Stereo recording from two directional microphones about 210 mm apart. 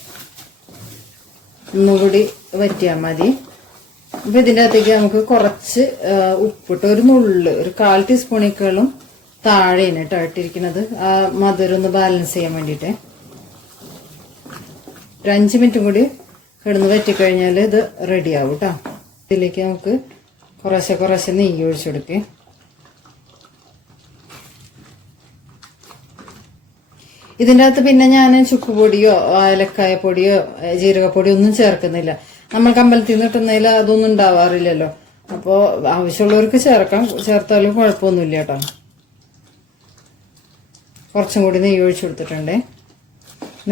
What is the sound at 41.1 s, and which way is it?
Speech, 40° left (ahead or behind).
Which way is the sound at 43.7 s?
35° left (ahead or behind).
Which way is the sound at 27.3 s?
40° left (ahead or behind).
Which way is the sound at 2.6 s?
40° left (ahead or behind).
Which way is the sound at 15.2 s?
40° left (ahead or behind).